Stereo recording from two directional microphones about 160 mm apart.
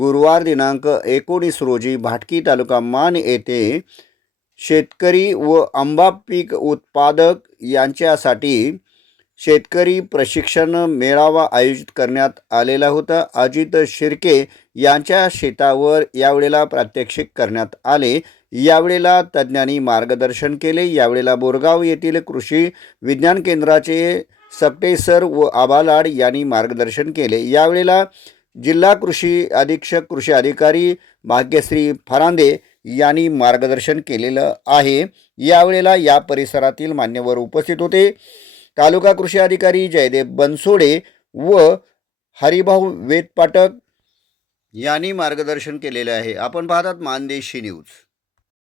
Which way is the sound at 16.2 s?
20° left (ahead or behind).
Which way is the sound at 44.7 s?
Centre (ahead or behind).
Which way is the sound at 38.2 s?
15° left (ahead or behind).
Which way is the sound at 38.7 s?
25° left (ahead or behind).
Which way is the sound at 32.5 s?
25° left (ahead or behind).